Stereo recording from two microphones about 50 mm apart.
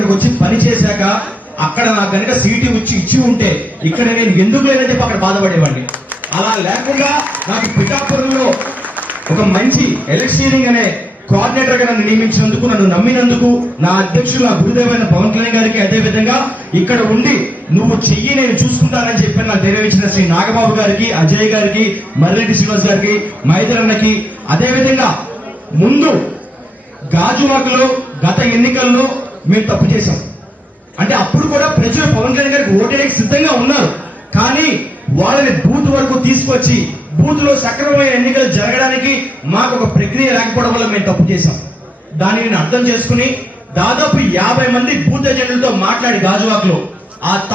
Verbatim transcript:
వచ్చి పని చేశాక అక్కడ నాకు కనుక సీటు వచ్చి ఇచ్చి ఉంటే ఇక్కడ నేను ఎందుకు లేదని చెప్పి అక్కడ బాధపడేవాడిని. అలా లేకుండా నాకు పిఠాపురంలో ఒక మంచి ఎలక్షనీరింగ్ అనే కోఆర్డినేటర్ గా నన్ను నియమించినందుకు, నన్ను నమ్మినందుకు నా అధ్యక్షులు నా గురుదేవైన పవన్ కళ్యాణ్ గారికి, అదే విధంగా ఇక్కడ ఉండి నువ్వు చెయ్యి నేను చూసుకుంటానని చెప్పి నాకు ధైర్యం ఇచ్చిన శ్రీ నాగబాబు గారికి, అజయ్ గారికి, మర్రెడ్డి శ్రీనివాస్ గారికి, మైదరన్నకి, అదే విధంగా ముందు గాజువాకలో గత ఎన్నికల్లో మేము తప్పు చేశాం. అంటే అప్పుడు కూడా ప్రజలు పవన్ కళ్యాణ్ గారికి ఓటేయడానికి సిద్ధంగా ఉన్నారు. కానీ వాళ్ళని బూత్ వరకు తీసుకొచ్చి బూత్ లో సక్రమమైన ఎన్నికలు జరగడానికి మాకు ఒక ప్రక్రియ లేకపోవడం వల్ల మేము తప్పు చేశాం. దాన్ని నేను అర్థం చేసుకుని దాదాపు యాభై మంది బూత్ ఏజెంట్లతో మాట్లాడి గాజువాకలో ఆ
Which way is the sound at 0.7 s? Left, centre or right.
Right.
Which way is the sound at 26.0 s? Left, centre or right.
Right.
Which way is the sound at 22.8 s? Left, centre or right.
Right.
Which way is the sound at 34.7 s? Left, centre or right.
Right.